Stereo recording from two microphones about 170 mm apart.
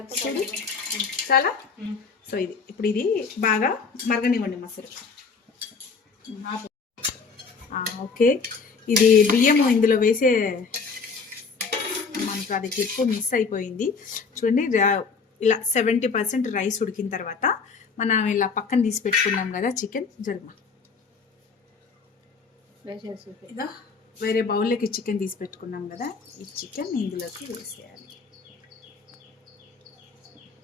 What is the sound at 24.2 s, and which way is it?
Speech, 65° left (ahead or behind).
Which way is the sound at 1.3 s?
65° left (ahead or behind).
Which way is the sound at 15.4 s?
45° left (ahead or behind).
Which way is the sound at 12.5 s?
50° left (ahead or behind).